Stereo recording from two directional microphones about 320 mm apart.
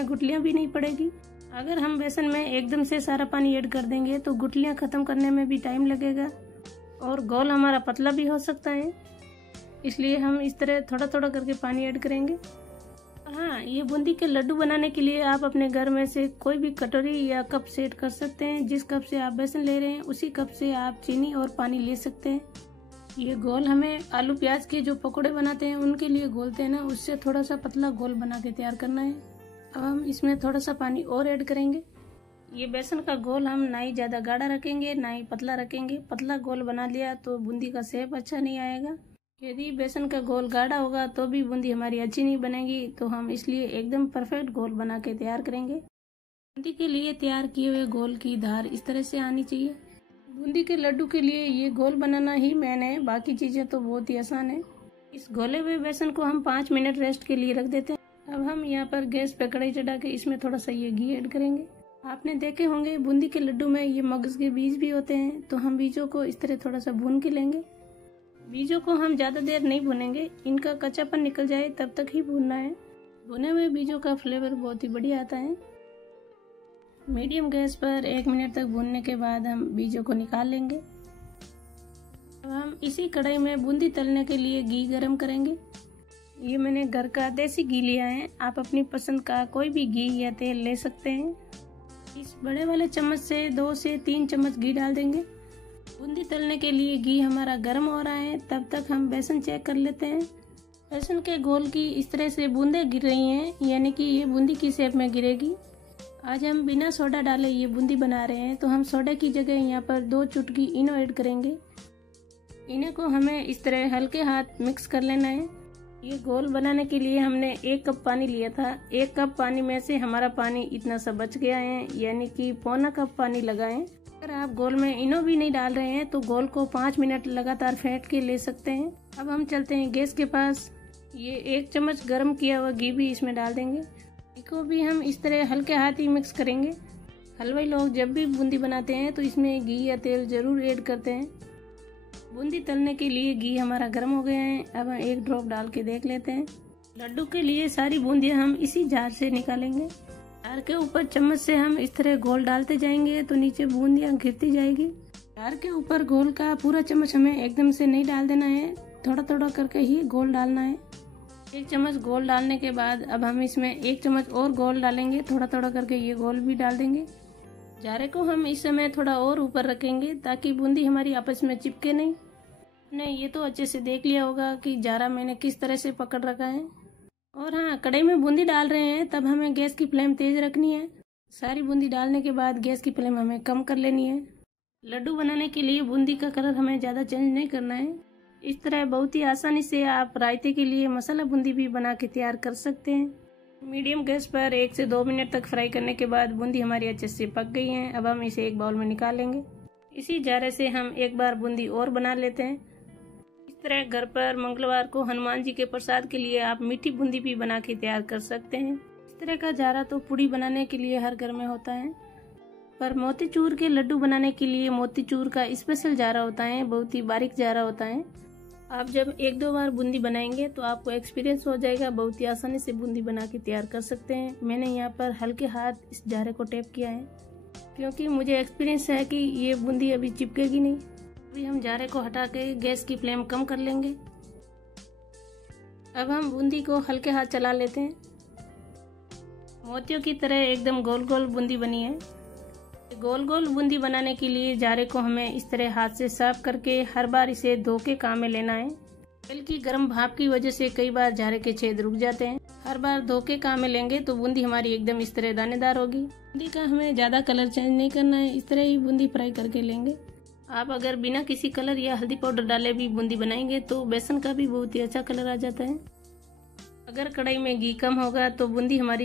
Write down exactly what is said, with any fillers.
गुठलियाँ भी नहीं पड़ेगी। अगर हम बेसन में एकदम से सारा पानी ऐड कर देंगे तो गुठलियाँ ख़त्म करने में भी टाइम लगेगा और घोल हमारा पतला भी हो सकता है, इसलिए हम इस तरह थोड़ा थोड़ा करके पानी ऐड करेंगे। हाँ, ये बूंदी के लड्डू बनाने के लिए आप अपने घर में से कोई भी कटोरी या कप सेट कर सकते हैं। जिस कप से आप बेसन ले रहे हैं उसी कप से आप चीनी और पानी ले सकते हैं। ये घोल हमें आलू प्याज के जो पकोड़े बनाते हैं उनके लिए घोलते हैं ना, उससे थोड़ा सा पतला घोल बना के तैयार करना है। अब हम इसमें थोड़ा सा पानी और ऐड करेंगे। ये बेसन का घोल हम ना ही ज़्यादा गाढ़ा रखेंगे ना ही पतला रखेंगे। पतला घोल बना लिया तो बूंदी का शेप अच्छा नहीं आएगा। यदि बेसन का घोल गाढ़ा होगा तो भी बूंदी हमारी अच्छी नहीं बनेगी, तो हम इसलिए एकदम परफेक्ट घोल बना के तैयार करेंगे। बूंदी के लिए तैयार किए हुए घोल की धार इस तरह से आनी चाहिए। बूंदी के लड्डू के लिए ये घोल बनाना ही मेन है, बाकी चीज़ें तो बहुत ही आसान है। इस घोले हुए बेसन को हम पाँच मिनट रेस्ट के लिए रख देते हैं। अब हम यहाँ पर गैस पे कढ़ाई चढ़ा के इसमें थोड़ा सा ये घी ऐड करेंगे। आपने देखे होंगे बूंदी के लड्डू में ये मगज के बीज भी होते हैं, तो हम बीजों को इस तरह थोड़ा सा भून के लेंगे। बीजों को हम ज़्यादा देर नहीं भूनेंगे, इनका कच्चापन निकल जाए तब तक ही भूनना है। भुने हुए बीजों का फ्लेवर बहुत ही बढ़िया आता है। मीडियम गैस पर एक मिनट तक भूनने के बाद हम बीजों को निकाल लेंगे। अब हम इसी कढ़ाई में बूंदी तलने के लिए घी गरम करेंगे। ये मैंने घर का देसी घी लिया है, आप अपनी पसंद का कोई भी घी या तेल ले सकते हैं। इस बड़े वाले चम्मच से दो से तीन चम्मच घी डाल देंगे। बूंदी तलने के लिए घी हमारा गर्म हो रहा है, तब तक हम बेसन चेक कर लेते हैं। बेसन के घोल की इस तरह से बूंदें गिर रही हैं, यानी कि ये बूंदी की शेप में गिरेगी। आज हम बिना सोडा डाले ये बूंदी बना रहे हैं, तो हम सोडा की जगह यहाँ पर दो चुटकी इनो ऐड करेंगे। इनो को हमें इस तरह हल्के हाथ मिक्स कर लेना है। ये घोल बनाने के लिए हमने एक कप पानी लिया था। एक कप पानी में से हमारा पानी इतना सा बच गया है, यानी कि पौना कप पानी लगाएं। अगर आप घोल में इनो भी नहीं डाल रहे हैं तो घोल को पाँच मिनट लगातार फेंट के ले सकते हैं। अब हम चलते हैं गैस के पास। ये एक चम्मच गरम किया हुआ घी भी इसमें डाल देंगे। इसको भी हम इस तरह हल्के हाथ ही मिक्स करेंगे। हलवाई लोग जब भी बूंदी बनाते हैं तो इसमें घी या तेल जरूर ऐड करते हैं। बूंदी तलने के लिए घी हमारा गर्म हो गया है। अब हम एक ड्रॉप डाल के देख लेते हैं। लड्डू के लिए सारी बूंदियाँ हम इसी जार से निकालेंगे। जार के ऊपर चम्मच से हम इस तरह घोल डालते जाएंगे तो नीचे बूंदियाँ गिरती जाएगी। जार के ऊपर घोल का पूरा चम्मच हमें एकदम से नहीं डाल देना है, थोड़ा थोड़ा करके ही घोल डालना है। एक चम्मच घोल डालने के बाद अब हम इसमें एक चम्मच और घोल डालेंगे। थोड़ा थोड़ा करके ये घोल भी डाल देंगे। जारे को हम इस समय थोड़ा और ऊपर रखेंगे ताकि बूंदी हमारी आपस में चिपके नहीं। आपने ये तो अच्छे से देख लिया होगा कि जारा मैंने किस तरह से पकड़ रखा है। और हाँ, कढ़ाई में बूंदी डाल रहे हैं तब हमें गैस की फ्लेम तेज रखनी है। सारी बूंदी डालने के बाद गैस की फ्लेम हमें कम कर लेनी है। लड्डू बनाने के लिए बूंदी का कलर हमें ज़्यादा चेंज नहीं करना है। इस तरह बहुत ही आसानी से आप रायते के लिए मसाला बूंदी भी बना के तैयार कर सकते हैं। मीडियम गैस पर एक से दो मिनट तक फ्राई करने के बाद बूंदी हमारी अच्छे से पक गई है। अब हम इसे एक बाउल में निकाल लेंगे। इसी जारे से हम एक बार बूंदी और बना लेते हैं। इस तरह घर पर मंगलवार को हनुमान जी के प्रसाद के लिए आप मीठी बूंदी भी बना के तैयार कर सकते हैं। इस तरह का जारा तो पूड़ी बनाने के लिए हर घर में होता है, पर मोतीचूर के लड्डू बनाने के लिए मोतीचूर का स्पेशल जारा होता है, बहुत ही बारीक जारा होता है। आप जब एक दो बार बूंदी बनाएंगे तो आपको एक्सपीरियंस हो जाएगा, बहुत ही आसानी से बूंदी बना के तैयार कर सकते हैं। मैंने यहाँ पर हल्के हाथ इस जारे को टैप किया है क्योंकि मुझे एक्सपीरियंस है कि ये बूंदी अभी चिपकेगी नहीं। अभी हम जारे को हटा के गैस की फ्लेम कम कर लेंगे। अब हम बूंदी को हल्के हाथ चला लेते हैं। मोतियों की तरह एकदम गोल गोल बूंदी बनी है। गोल गोल बूंदी बनाने के लिए जारे को हमें इस तरह हाथ से साफ करके हर बार इसे धो के काम में लेना है। तेल की गर्म भाप की वजह से कई बार जारे के छेद रुक जाते हैं। हर बार धो के काम में लेंगे तो बूंदी हमारी एकदम इस तरह दानेदार होगी। बूंदी का हमें ज़्यादा कलर चेंज नहीं करना है, इस तरह ही बूंदी फ्राई करके लेंगे। आप अगर बिना किसी कलर या हल्दी पाउडर डाले भी बूंदी बनाएंगे तो बेसन का भी बहुत ही अच्छा कलर आ जाता है। अगर कढ़ाई में घी कम होगा तो बूंदी हमारी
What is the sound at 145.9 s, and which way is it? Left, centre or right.
A woman's voice, centre.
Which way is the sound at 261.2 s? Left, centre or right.
Centre.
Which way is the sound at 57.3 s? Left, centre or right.
Left.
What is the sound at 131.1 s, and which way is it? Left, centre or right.
A woman's voice, centre.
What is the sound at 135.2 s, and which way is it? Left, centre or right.
A woman's voice, centre.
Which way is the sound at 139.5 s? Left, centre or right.
Centre.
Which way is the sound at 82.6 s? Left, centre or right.
Centre.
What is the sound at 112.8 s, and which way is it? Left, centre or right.
A woman's voice, centre.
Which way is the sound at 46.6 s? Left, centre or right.
Centre.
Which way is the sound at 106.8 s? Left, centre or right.
Centre.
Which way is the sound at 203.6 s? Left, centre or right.
Centre.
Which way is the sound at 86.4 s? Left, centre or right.
Centre.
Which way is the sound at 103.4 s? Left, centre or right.
Centre.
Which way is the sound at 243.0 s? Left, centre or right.
Centre.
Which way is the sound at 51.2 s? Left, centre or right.
Centre.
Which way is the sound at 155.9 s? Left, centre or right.
Centre.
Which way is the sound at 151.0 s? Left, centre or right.
Centre.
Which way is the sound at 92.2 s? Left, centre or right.
Centre.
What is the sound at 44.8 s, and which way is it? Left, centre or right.
A woman's voice, centre.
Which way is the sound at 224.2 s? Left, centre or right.
Centre.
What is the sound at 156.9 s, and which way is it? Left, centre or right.
A woman's voice, centre.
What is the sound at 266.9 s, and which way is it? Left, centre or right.
A woman's voice, centre.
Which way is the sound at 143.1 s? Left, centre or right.
Right.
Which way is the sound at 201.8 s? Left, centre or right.
Centre.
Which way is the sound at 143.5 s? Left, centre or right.
Centre.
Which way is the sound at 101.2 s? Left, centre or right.
Centre.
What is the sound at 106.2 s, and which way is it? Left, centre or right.
Speech, centre.